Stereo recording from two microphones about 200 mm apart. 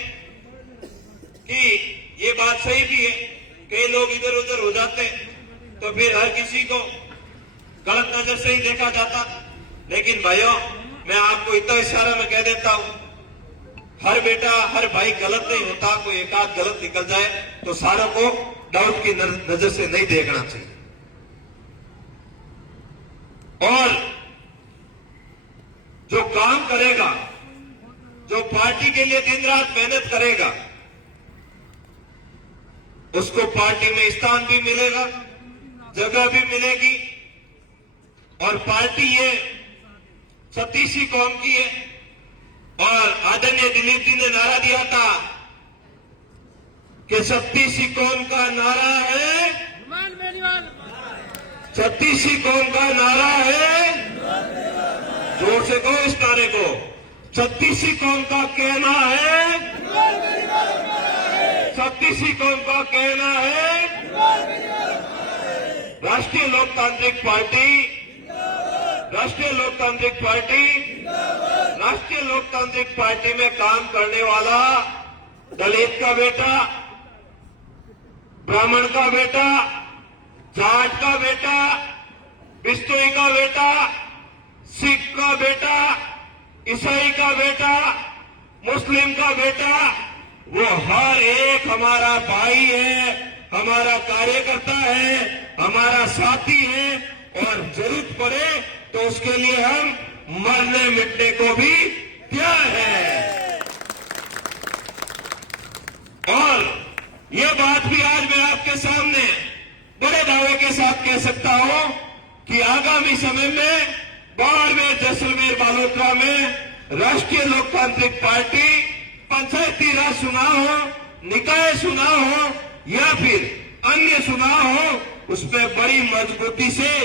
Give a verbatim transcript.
कि ये बात सही भी है, कई लोग इधर उधर हो जाते तो फिर हर किसी को गलत नजर से ही देखा जाता। लेकिन भाइयों, मैं आपको इतना इशारा में कह देता हूं, हर बेटा हर भाई गलत नहीं होता। कोई एक आध गलत निकल जाए तो सारों को डाउट की नजर से नहीं देखना चाहिए। और जो काम करेगा, जो पार्टी के लिए दिन रात मेहनत करेगा, उसको पार्टी में स्थान भी मिलेगा, जगह भी मिलेगी। और पार्टी ये छत्तीसी कौम की है। और आदरणीय दिलीप जी ने नारा दिया था कि छत्तीसी कौम का नारा है, छत्तीसी कौम का नारा है, जोर से कहो इस नारे को, छत्तीसी कौम का कहना है, छत्तीसी कौम का कहना है, राष्ट्रीय लोकतांत्रिक पार्टी, राष्ट्रीय लोकतांत्रिक पार्टी, राष्ट्रीय लोकतांत्रिक पार्टी में काम करने वाला दलित का बेटा, ब्राह्मण का बेटा, जाट का बेटा, बिश्नोई का बेटा, सिख का बेटा, ईसाई का बेटा, मुस्लिम का बेटा, वो हर एक हमारा भाई है, हमारा कार्यकर्ता है, हमारा साथी है। और जरूरत पड़े तो उसके लिए हम मरने मिटने को भी तैयार है। और ये बात भी आज मैं आपके सामने बड़े दावे के साथ कह सकता हूं कि आगामी समय में बाड़मेर, जैसलमेर, बालोतरा में राष्ट्रीय लोकतांत्रिक पार्टी पंचायती राज चुनाव हो, निकाय चुनाव हो या फिर अन्य चुनाव हो, उसमें बड़ी मजबूती से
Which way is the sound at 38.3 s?
50° right (ahead or behind).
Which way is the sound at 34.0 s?
50° right (ahead or behind).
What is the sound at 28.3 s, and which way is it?
A man's voice, 50° right (ahead or behind).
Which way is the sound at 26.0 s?
50° right (ahead or behind).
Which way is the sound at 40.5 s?
45° right (ahead or behind).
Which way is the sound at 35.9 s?
50° right (ahead or behind).